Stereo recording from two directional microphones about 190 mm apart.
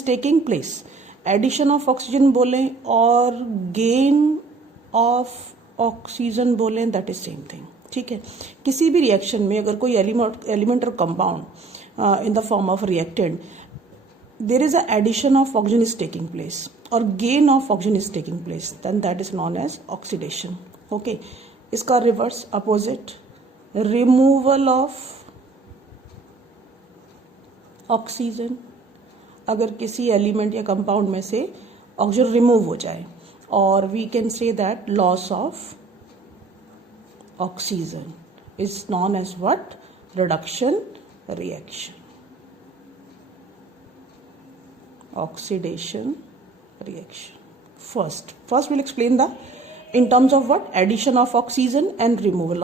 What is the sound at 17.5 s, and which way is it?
A woman's voice, 35° right (ahead or behind).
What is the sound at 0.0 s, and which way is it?
Speech, 35° right (ahead or behind).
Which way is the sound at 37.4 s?
35° right (ahead or behind).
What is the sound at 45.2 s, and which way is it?
Speech, 35° right (ahead or behind).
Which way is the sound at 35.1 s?
35° right (ahead or behind).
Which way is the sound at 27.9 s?
35° right (ahead or behind).